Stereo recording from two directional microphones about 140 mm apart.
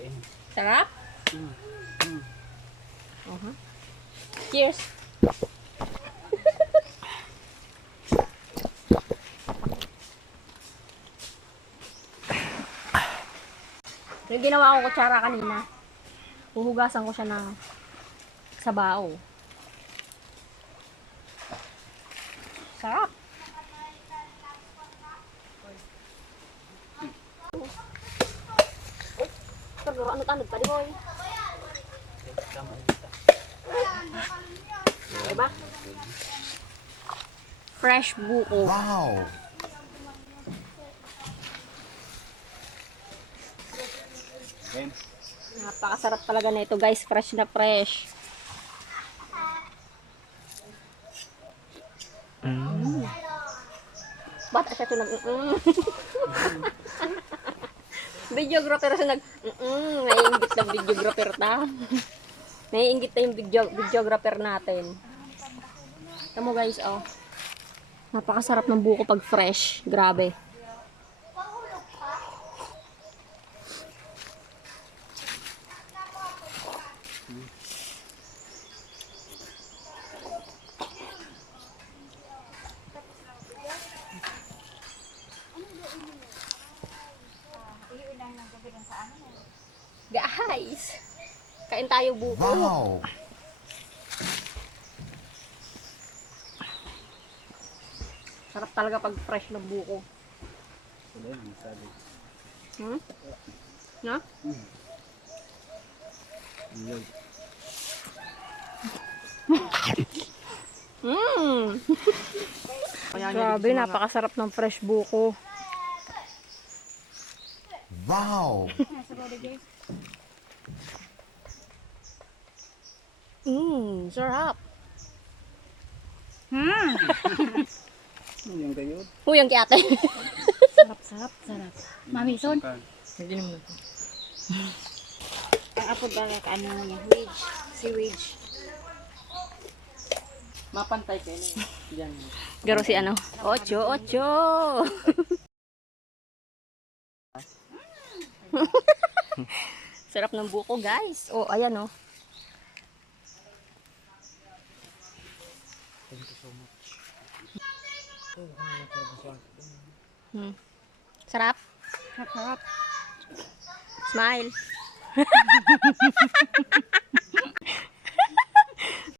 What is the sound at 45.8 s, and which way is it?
Speech, 30° right (ahead or behind).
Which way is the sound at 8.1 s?
Centre (ahead or behind).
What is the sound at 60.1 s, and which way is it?
Speech, centre (ahead or behind).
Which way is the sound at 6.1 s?
20° right (ahead or behind).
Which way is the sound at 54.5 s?
15° right (ahead or behind).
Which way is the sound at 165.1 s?
15° right (ahead or behind).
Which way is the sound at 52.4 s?
5° right (ahead or behind).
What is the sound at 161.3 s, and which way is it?
Speech, 30° right (ahead or behind).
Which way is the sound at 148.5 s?
25° right (ahead or behind).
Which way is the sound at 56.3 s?
15° right (ahead or behind).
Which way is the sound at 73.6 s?
30° right (ahead or behind).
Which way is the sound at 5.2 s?
Centre (ahead or behind).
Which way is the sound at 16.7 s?
25° right (ahead or behind).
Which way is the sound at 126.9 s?
10° right (ahead or behind).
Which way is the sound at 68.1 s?
40° right (ahead or behind).